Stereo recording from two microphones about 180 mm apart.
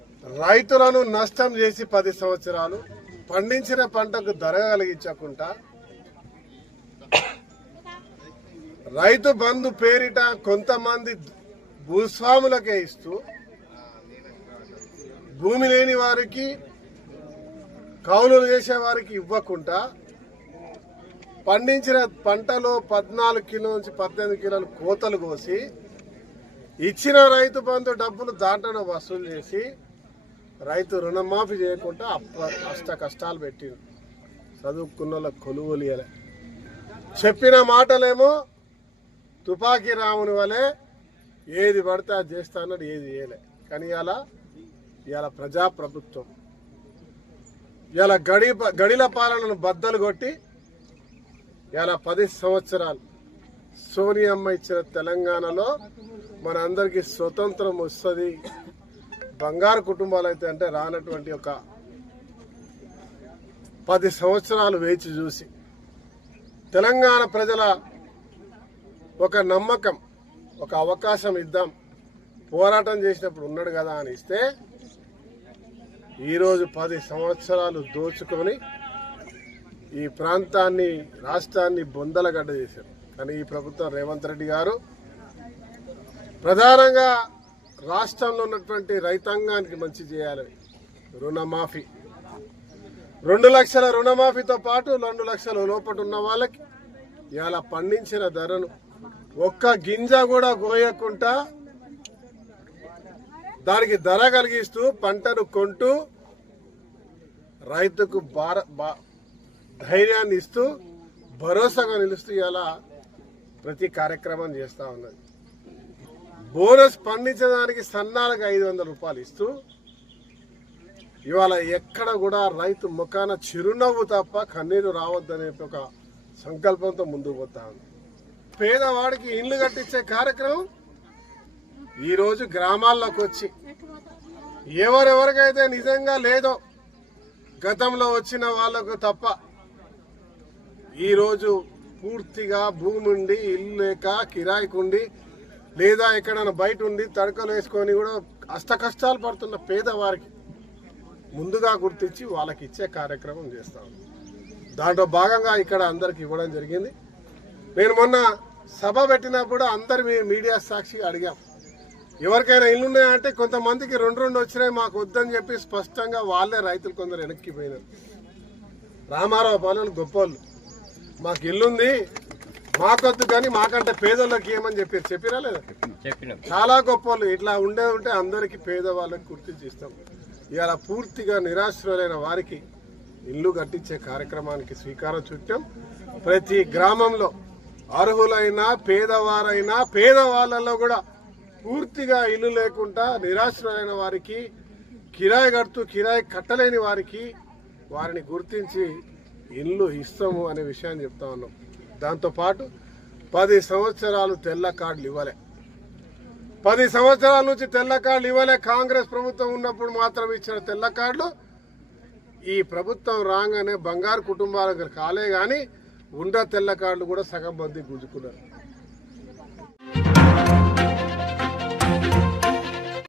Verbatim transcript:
రైతులను నష్టం చేసి పది సంవత్సరాలు పండించిన పంటకు ధర కలిగించకుండా రైతు బంధు పేరిట కొంతమంది భూస్వాములకే ఇస్తూ భూమి లేని వారికి కౌలులు చేసే వారికి ఇవ్వకుండా పండించిన పంటలో పద్నాలుగు కిలో నుంచి పద్దెనిమిది కిలోలు కోతలు కోసి ఇచ్చిన రైతు బంధు డబ్బులు దాంట్లో వసూలు చేసి రైతు రుణమాఫీ చేయకుండా అప్ప అష్ట కష్టాలు పెట్టింది. చదువుకున్న కొలువులు ఇవ్వలే. చెప్పిన మాటలేమో తుపాకీ రాముని వలె ఏది పడితే అది చేస్తా అన్నాడు, ఏది చేయలే. కానీ ఇలా ఇవాళ ప్రజాప్రభుత్వం ఇలా గడి గడిల పాలనను బద్దలు కొట్టి ఇలా పది సంవత్సరాలు సోనియమ్మ ఇచ్చిన తెలంగాణలో మన అందరికీ స్వతంత్రం వస్తుంది, బంగారు కుటుంబాలు అయితే అంటే రానటువంటి ఒక పది సంవత్సరాలు వేచి చూసి తెలంగాణ ప్రజల ఒక నమ్మకం, ఒక అవకాశం ఇద్దాం, పోరాటం చేసినప్పుడు ఉన్నాడు కదా అని ఇస్తే ఈరోజు పది సంవత్సరాలు దోచుకొని ఈ ప్రాంతాన్ని రాష్ట్రాన్ని బొందలగడ్డ చేశారు. కానీ ఈ ప్రభుత్వం రేవంత్ రెడ్డి గారు ప్రధానంగా రాష్ట్రంలో ఉన్నటువంటి రైతాంగానికి మంచి చేయాలి. రుణమాఫీ రెండు లక్షల రుణమాఫీతో పాటు రెండు లక్షల లోపల ఉన్న వాళ్ళకి ఇవాళ పండించిన ధరను ఒక్క గింజ కూడా కోయకుండా దానికి ధర కలిగిస్తూ పంటను కొంటూ రైతుకు భార ధైర్యాన్ని ఇస్తూ భరోసాగా నిలుస్తూ ఇలా ప్రతి కార్యక్రమం చేస్తూ ఉన్నది. బోనస్ పండించడానికి సన్నాలకు ఐదు వందల రూపాయలు ఇస్తూ ఇవాళ ఎక్కడ కూడా రైతు ముఖాన చిరునవ్వు తప్ప కన్నీరు రావద్దనే ఒక సంకల్పంతో ముందుకు పోతా ఉంది. పేదవాడికి ఇండ్లు కట్టించే కార్యక్రమం ఈరోజు గ్రామాల్లోకి వచ్చి ఎవరెవరికైతే నిజంగా లేదో గతంలో వచ్చిన వాళ్లకు తప్ప ఈరోజు పూర్తిగా భూమి ఉండి ఇల్లు లేక కిరాయికుండి లేదా ఎక్కడైనా బయట ఉండి తడకలు వేసుకొని కూడా అష్ట కష్టాలు పడుతున్న పేదవారికి ముందుగా గుర్తించి వాళ్ళకి ఇచ్చే కార్యక్రమం చేస్తాం. దాంట్లో భాగంగా ఇక్కడ అందరికి ఇవ్వడం జరిగింది. నేను మొన్న సభ పెట్టినప్పుడు అందరు మీ మీడియా సాక్షిగా అడిగాం, ఎవరికైనా ఇల్లు ఉన్నాయంటే కొంతమందికి రెండు రెండు వచ్చినాయి మాకు వద్దని చెప్పి స్పష్టంగా వాళ్ళే రైతులు కొందరు వెనక్కిపోయినారు. రామారావు పాలెలు గొప్పోళ్ళు, మాకు ఇల్లుంది మాకొద్దు కానీ మాకంటే పేదోళ్ళకి ఏమని చెప్పారు, చెప్పిరా లేదా? చాలా గొప్పోళ్ళు. ఇట్లా ఉండే ఉంటే అందరికీ పేదవాళ్ళకి గుర్తించి ఇస్తాం. ఇలా పూర్తిగా నిరాశ్రయులైన వారికి ఇల్లు కట్టించే కార్యక్రమానికి శ్రీకారం చుట్టాం. ప్రతి గ్రామంలో అర్హులైనా పేదవారైనా పేదవాళ్ళలో కూడా పూర్తిగా ఇల్లు లేకుండా నిరాశ్రయులైన వారికి, కిరాయి కడుతూ కిరాయి కట్టలేని వారికి వారిని గుర్తించి ఇల్లు ఇస్తాము అనే విషయాన్ని చెప్తా ఉన్నాం. దాంతోపాటు పది సంవత్సరాలు తెల్ల కార్డులు ఇవ్వలే. పది సంవత్సరాల నుంచి తెల్ల కార్డులు ఇవ్వలే. కాంగ్రెస్ ప్రభుత్వం ఉన్నప్పుడు మాత్రం ఇచ్చిన తెల్ల కార్డులు ఈ ప్రభుత్వం రాగానే బంగారు కుటుంబాలకు కాలే కానీ ఉండ తెల్ల కార్డులు కూడా సగం మంది గుంజుకున్నారు.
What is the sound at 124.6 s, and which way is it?
Speech, 20° left (ahead or behind).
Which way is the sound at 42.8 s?
30° left (ahead or behind).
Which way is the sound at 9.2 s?
30° left (ahead or behind).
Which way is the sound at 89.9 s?
35° left (ahead or behind).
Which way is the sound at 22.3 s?
30° left (ahead or behind).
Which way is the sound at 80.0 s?
10° left (ahead or behind).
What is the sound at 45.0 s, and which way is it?
Speech, 10° left (ahead or behind).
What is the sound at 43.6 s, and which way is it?
Speech, 10° left (ahead or behind).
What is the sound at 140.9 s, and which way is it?
Speech, 30° left (ahead or behind).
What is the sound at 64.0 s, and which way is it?
Speech, 15° left (ahead or behind).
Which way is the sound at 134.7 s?
30° left (ahead or behind).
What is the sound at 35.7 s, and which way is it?
Speech, 35° left (ahead or behind).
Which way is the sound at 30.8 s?
10° left (ahead or behind).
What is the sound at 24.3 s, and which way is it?
Speech, 10° left (ahead or behind).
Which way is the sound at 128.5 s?
30° left (ahead or behind).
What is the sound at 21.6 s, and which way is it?
Speech, 30° left (ahead or behind).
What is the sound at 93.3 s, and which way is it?
Speech, 5° left (ahead or behind).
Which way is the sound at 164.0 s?
10° left (ahead or behind).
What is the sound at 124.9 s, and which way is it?
Speech, 5° left (ahead or behind).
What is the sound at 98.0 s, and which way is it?
Speech, 10° left (ahead or behind).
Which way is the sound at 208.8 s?
30° left (ahead or behind).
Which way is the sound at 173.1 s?
5° left (ahead or behind).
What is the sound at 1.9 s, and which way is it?
A man's voice, 10° left (ahead or behind).